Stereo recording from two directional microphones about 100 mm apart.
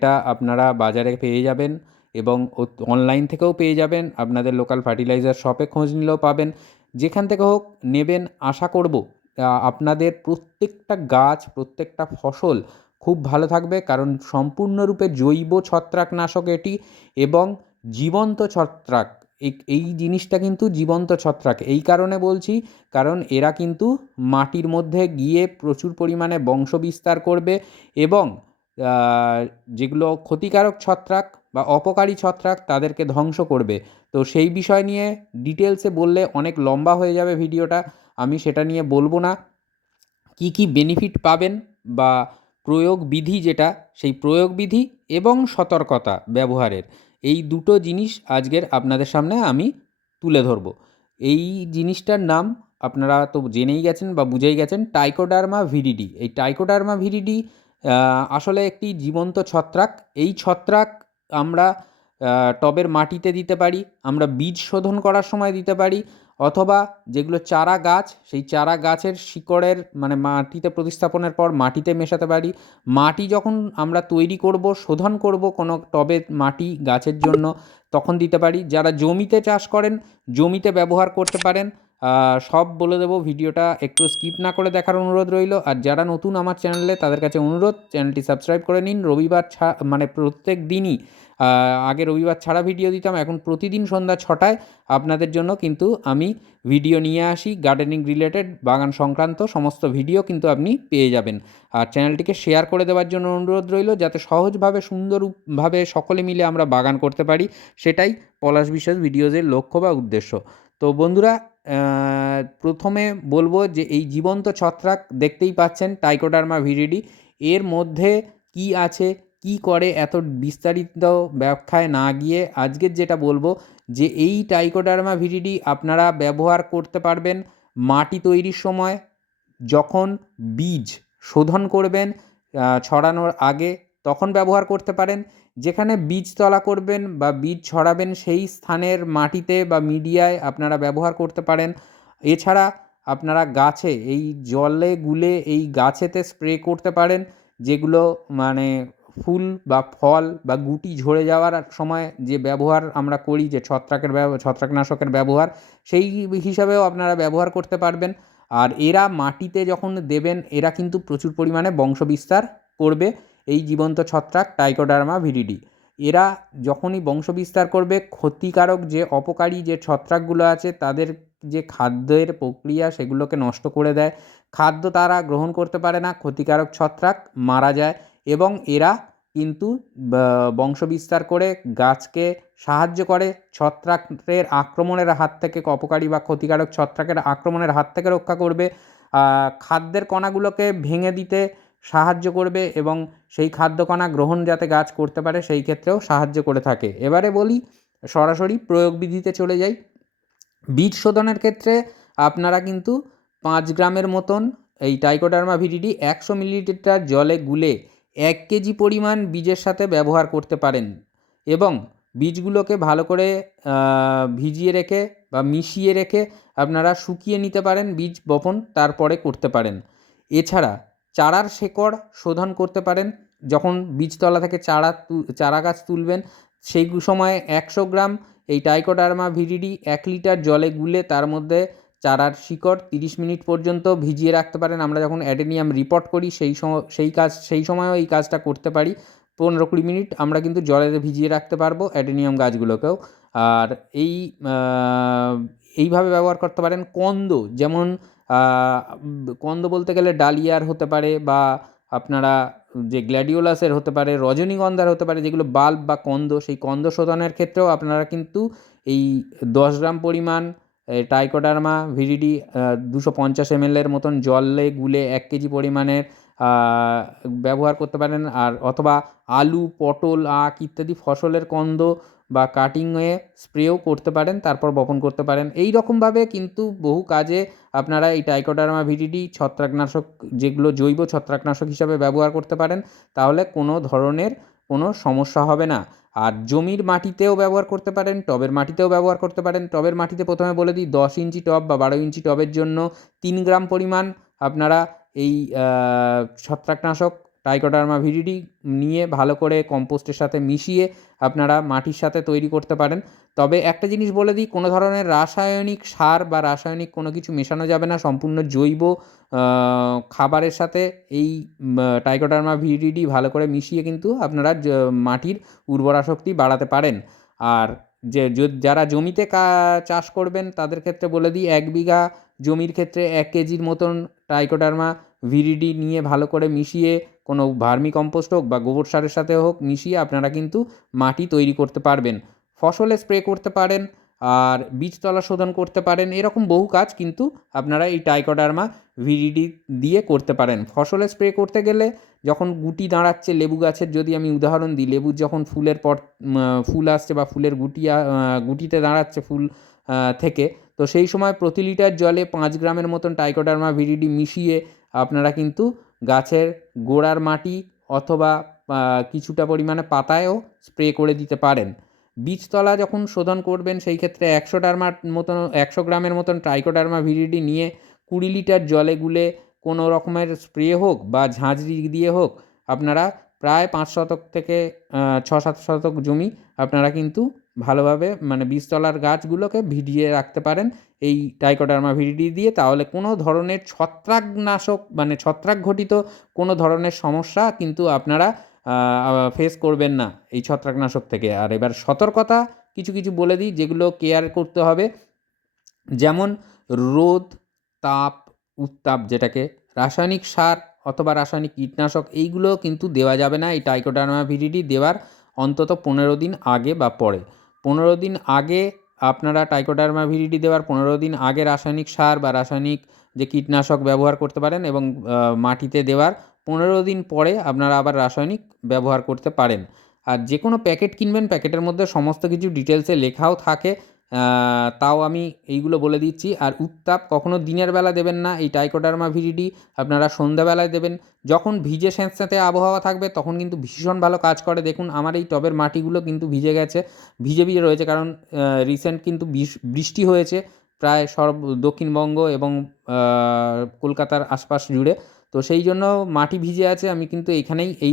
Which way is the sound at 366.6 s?
55° left (ahead or behind).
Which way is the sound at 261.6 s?
55° left (ahead or behind).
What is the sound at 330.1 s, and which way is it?
Speech, 45° left (ahead or behind).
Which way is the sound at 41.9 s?
90° left.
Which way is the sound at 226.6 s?
60° left (ahead or behind).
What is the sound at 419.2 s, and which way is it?
Speech, 60° left (ahead or behind).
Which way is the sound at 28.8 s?
65° left (ahead or behind).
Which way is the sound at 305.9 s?
65° left (ahead or behind).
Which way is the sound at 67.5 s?
55° left (ahead or behind).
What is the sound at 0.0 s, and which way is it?
Speech, 55° left (ahead or behind).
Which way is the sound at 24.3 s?
50° left (ahead or behind).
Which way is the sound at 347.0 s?
60° left (ahead or behind).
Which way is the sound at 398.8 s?
90° left.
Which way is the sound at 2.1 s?
45° left (ahead or behind).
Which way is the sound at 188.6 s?
30° left (ahead or behind).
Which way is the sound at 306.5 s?
45° left (ahead or behind).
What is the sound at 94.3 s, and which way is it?
Speech, 60° left (ahead or behind).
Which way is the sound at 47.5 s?
55° left (ahead or behind).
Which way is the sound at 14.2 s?
35° left (ahead or behind).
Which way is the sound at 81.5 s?
70° left (ahead or behind).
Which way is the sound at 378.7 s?
70° left (ahead or behind).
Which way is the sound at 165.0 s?
30° left (ahead or behind).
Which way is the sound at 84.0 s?
80° left.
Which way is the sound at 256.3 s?
45° left (ahead or behind).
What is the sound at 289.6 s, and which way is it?
Speech, 35° left (ahead or behind).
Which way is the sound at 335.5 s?
70° left (ahead or behind).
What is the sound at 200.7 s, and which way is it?
Speech, 40° left (ahead or behind).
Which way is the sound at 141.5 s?
55° left (ahead or behind).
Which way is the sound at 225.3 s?
55° left (ahead or behind).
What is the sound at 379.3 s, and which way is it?
Speech, 65° left (ahead or behind).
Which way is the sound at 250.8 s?
55° left (ahead or behind).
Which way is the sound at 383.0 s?
40° left (ahead or behind).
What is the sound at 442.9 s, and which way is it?
Speech, 60° left (ahead or behind).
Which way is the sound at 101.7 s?
90° left.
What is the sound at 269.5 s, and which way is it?
Speech, 50° left (ahead or behind).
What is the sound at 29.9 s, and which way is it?
Speech, 55° left (ahead or behind).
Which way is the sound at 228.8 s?
45° left (ahead or behind).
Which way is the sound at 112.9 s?
80° left.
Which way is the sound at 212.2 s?
50° left (ahead or behind).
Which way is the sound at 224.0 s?
45° left (ahead or behind).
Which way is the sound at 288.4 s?
50° left (ahead or behind).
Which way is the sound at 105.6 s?
60° left (ahead or behind).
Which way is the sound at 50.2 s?
50° left (ahead or behind).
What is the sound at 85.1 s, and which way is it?
Speech, 50° left (ahead or behind).